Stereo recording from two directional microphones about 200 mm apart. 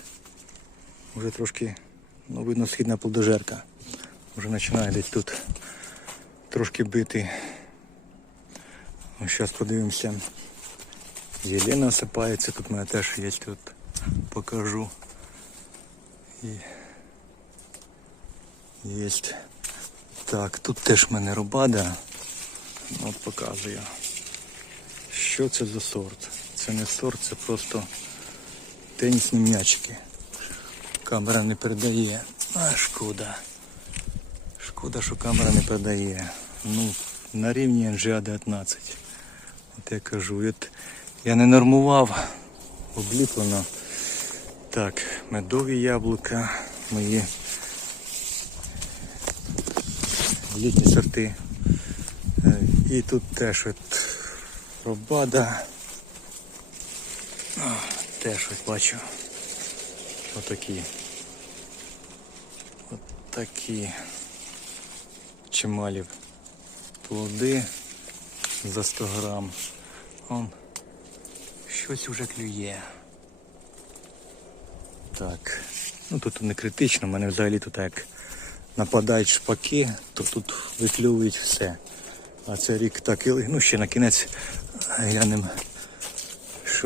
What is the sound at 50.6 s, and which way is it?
Speech, 15° right (ahead or behind).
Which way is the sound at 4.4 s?
5° right (ahead or behind).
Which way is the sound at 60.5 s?
Centre (ahead or behind).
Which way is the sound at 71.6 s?
Centre (ahead or behind).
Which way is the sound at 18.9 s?
20° right (ahead or behind).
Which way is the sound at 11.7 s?
10° right (ahead or behind).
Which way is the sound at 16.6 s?
5° right (ahead or behind).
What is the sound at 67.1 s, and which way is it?
Speech, 10° right (ahead or behind).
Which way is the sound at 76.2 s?
5° left (ahead or behind).